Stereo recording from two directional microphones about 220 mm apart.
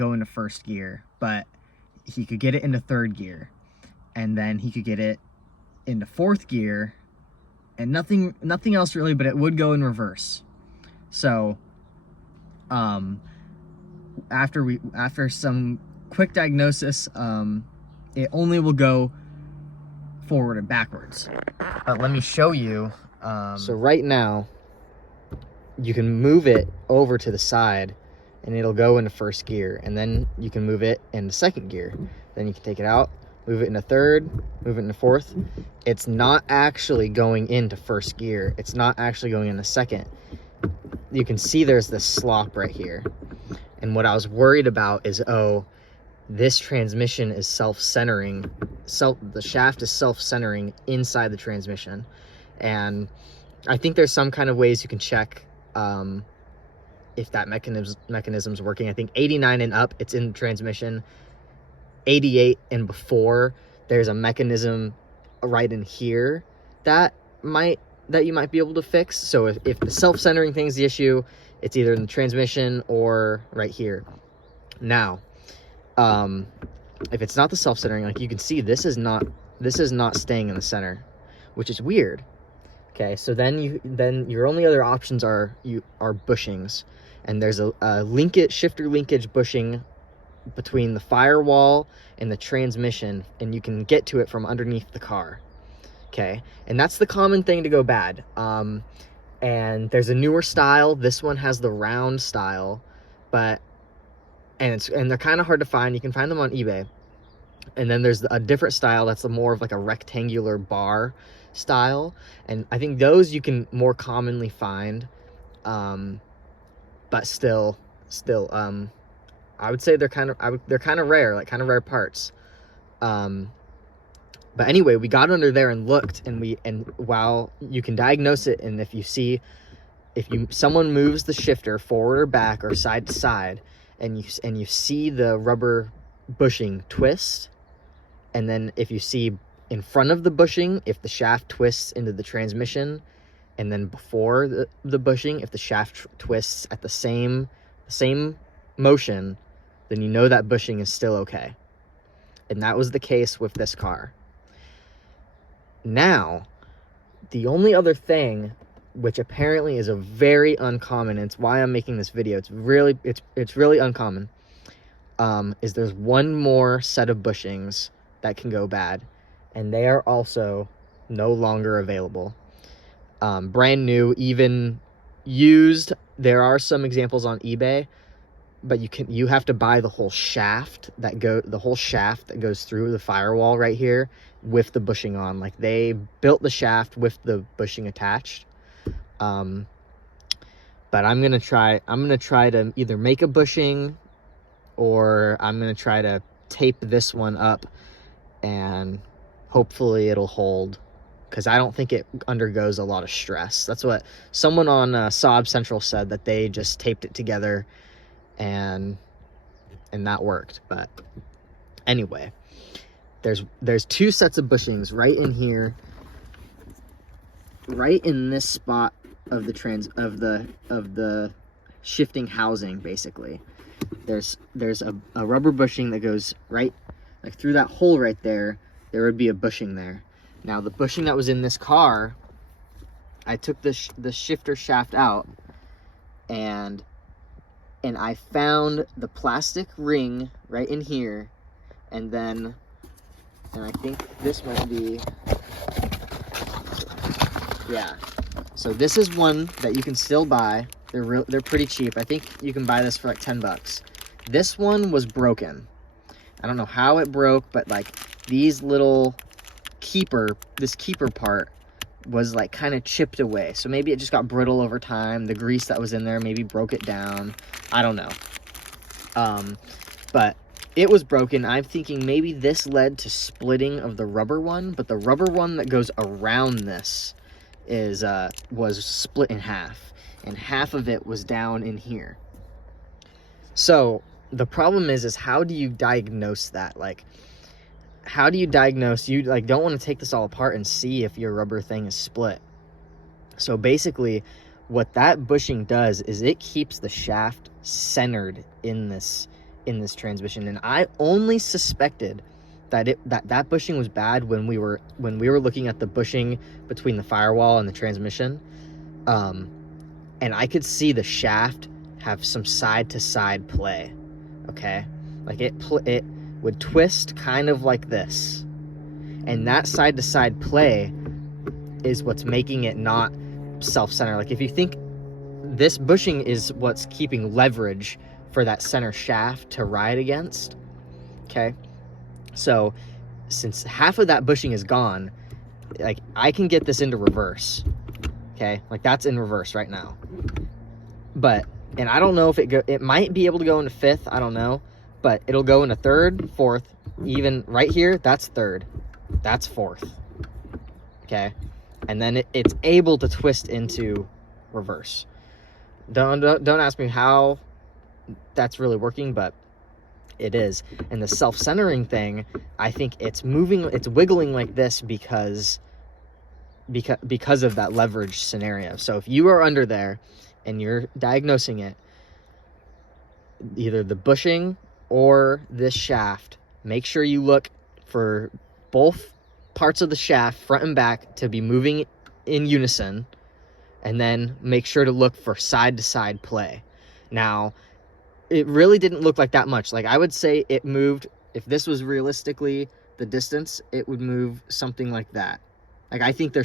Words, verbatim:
go into first gear, but he could get it into third gear, and then he could get it into fourth gear, and nothing nothing else really, but it would go in reverse. So um after we after some quick diagnosis, um it only will go forward and backwards. But let me show you. Um so right now you can move it over to the side and it'll go into first gear, and then you can move it into second gear, then you can take it out, move it into third, move it into fourth. It's not actually going into first gear. It's not actually going into second. You can see there's this slop right here. And what I was worried about is, oh, this transmission is self-centering. Self, the shaft is self-centering inside the transmission. And I think there's some kind of ways you can check um, if that mechanism mechanism's working. I think eighty-nine and up, it's in the transmission. eighty-eight and before, there's a mechanism right in here that might that you might be able to fix. So if, if the self-centering thing's the issue, it's either in the transmission or right here. Now, um, if it's not the self-centering, like you can see, this is not this is not staying in the center, which is weird. Okay, so then you then your only other options are you are bushings, and there's a, a linkage shifter linkage bushing between the firewall and the transmission, and you can get to it from underneath the car. Okay, and that's the common thing to go bad. Um, and there's a newer style. This one has the round style, but and it's and they're kind of hard to find. You can find them on eBay. And then there's a different style that's a more of like a rectangular bar style, and I think those you can more commonly find. Um, but still, still, um. I would say they're kind of I would, they're kind of rare, like kind of rare parts. Um, but anyway, we got under there and looked, and we and while you can diagnose it, and if you see if you someone moves the shifter forward or back or side to side, and you and you see the rubber bushing twist, and then if you see in front of the bushing, if the shaft twists into the transmission, and then before the, the bushing, if the shaft twists at the same the same motion, then you know that bushing is still okay. And that was the case with this car. Now, the only other thing, which apparently is a very uncommon, and it's why I'm making this video, it's really it's it's really uncommon, um, is there's one more set of bushings that can go bad, and they are also no longer available. Um, brand new, even used. There are some examples on eBay, but you can you have to buy the whole shaft that go the whole shaft that goes through the firewall right here with the bushing on. Like, they built the shaft with the bushing attached. Um, but I'm gonna try I'm gonna try to either make a bushing, or I'm gonna try to tape this one up, and hopefully it'll hold, because I don't think it undergoes a lot of stress. That's what someone on uh, Saab Central said, that they just taped it together, and and that worked. But anyway, there's there's two sets of bushings right in here, right in this spot of the trans of the of the shifting housing. Basically, there's there's a, a rubber bushing that goes right like through that hole right there. There would be a bushing there. Now the bushing that was in this car, I took the sh the shifter shaft out, and and I found the plastic ring right in here, and then, and I think this might be, yeah. So this is one that you can still buy. They're real, they're pretty cheap. I think you can buy this for like ten bucks. This one was broken. I don't know how it broke, but like these little keeper, this keeper part was like kind of chipped away. So maybe it just got brittle over time. The grease that was in there maybe broke it down. I don't know. Um, but it was broken. I'm thinking maybe this led to splitting of the rubber one, but the rubber one that goes around this is uh, was split in half, and half of it was down in here. So the problem is, is how do you diagnose that? Like, how do you diagnose, you like don't want to take this all apart and see if your rubber thing is split. So basically what that bushing does is it keeps the shaft centered in this in this transmission. And I only suspected that it that that bushing was bad when we were when we were looking at the bushing between the firewall and the transmission, um and I could see the shaft have some side to side play. Okay, like it it would twist kind of like this, and that side to side play is what's making it not self-center. Like if you think this bushing is what's keeping leverage for that center shaft to ride against. Okay, so since half of that bushing is gone, like I can get this into reverse. Okay, like that's in reverse right now, but and I don't know if it go it might be able to go into fifth, I don't know, but it'll go into third, fourth, even right here, that's third, that's fourth. Okay, and then it, it's able to twist into reverse. Don't, don't don't ask me how that's really working, but it is. And the self-centering thing, I think it's moving, it's wiggling like this because because because of that leverage scenario. So if you are under there and you're diagnosing it, either the bushing or this shaft, make sure you look for both parts of the shaft, front and back, to be moving in unison, and then make sure to look for side-to-side play. Now, it really didn't look like that much. Like, I would say it moved, if this was realistically the distance, it would move something like that. Like, I think there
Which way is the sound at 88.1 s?
Centre (ahead or behind).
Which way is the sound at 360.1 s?
5° left (ahead or behind).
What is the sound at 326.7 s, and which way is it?
Speech, centre (ahead or behind).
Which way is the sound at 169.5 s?
10° left (ahead or behind).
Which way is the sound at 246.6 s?
15° left (ahead or behind).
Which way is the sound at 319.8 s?
5° left (ahead or behind).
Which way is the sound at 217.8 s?
10° left (ahead or behind).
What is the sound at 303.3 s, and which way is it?
Speech, 5° left (ahead or behind).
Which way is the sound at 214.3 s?
20° right (ahead or behind).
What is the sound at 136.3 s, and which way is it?
Speech, centre (ahead or behind).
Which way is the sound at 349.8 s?
Centre (ahead or behind).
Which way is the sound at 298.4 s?
5° left (ahead or behind).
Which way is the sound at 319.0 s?
5° left (ahead or behind).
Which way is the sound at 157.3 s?
10° left (ahead or behind).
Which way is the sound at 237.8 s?
Centre (ahead or behind).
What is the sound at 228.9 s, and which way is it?
Speech, centre (ahead or behind).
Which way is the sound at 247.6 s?
Centre (ahead or behind).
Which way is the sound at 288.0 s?
Centre (ahead or behind).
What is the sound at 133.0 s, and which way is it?
Speech, 5° left (ahead or behind).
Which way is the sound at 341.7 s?
5° left (ahead or behind).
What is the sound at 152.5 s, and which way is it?
Speech, 5° left (ahead or behind).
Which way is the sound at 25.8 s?
Centre (ahead or behind).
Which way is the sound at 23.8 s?
5° left (ahead or behind).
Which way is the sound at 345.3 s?
Centre (ahead or behind).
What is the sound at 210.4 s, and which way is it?
Speech, 5° right (ahead or behind).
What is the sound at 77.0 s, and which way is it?
Speech, centre (ahead or behind).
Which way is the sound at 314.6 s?
5° left (ahead or behind).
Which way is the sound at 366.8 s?
Centre (ahead or behind).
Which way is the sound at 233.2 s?
Centre (ahead or behind).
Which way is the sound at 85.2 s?
Centre (ahead or behind).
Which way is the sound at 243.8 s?
Centre (ahead or behind).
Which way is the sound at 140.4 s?
Centre (ahead or behind).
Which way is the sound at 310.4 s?
Centre (ahead or behind).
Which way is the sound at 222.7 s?
5° left (ahead or behind).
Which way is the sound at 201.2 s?
Centre (ahead or behind).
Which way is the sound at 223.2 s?
5° left (ahead or behind).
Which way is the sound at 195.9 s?
90° right.